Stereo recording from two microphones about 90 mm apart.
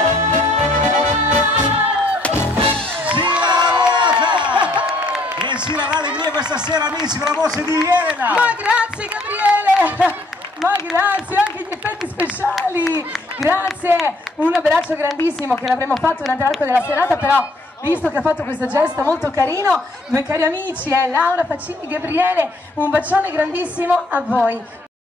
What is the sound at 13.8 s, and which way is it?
A woman's voice, 25° right (ahead or behind).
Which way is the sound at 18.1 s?
20° right (ahead or behind).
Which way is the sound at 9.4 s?
15° right (ahead or behind).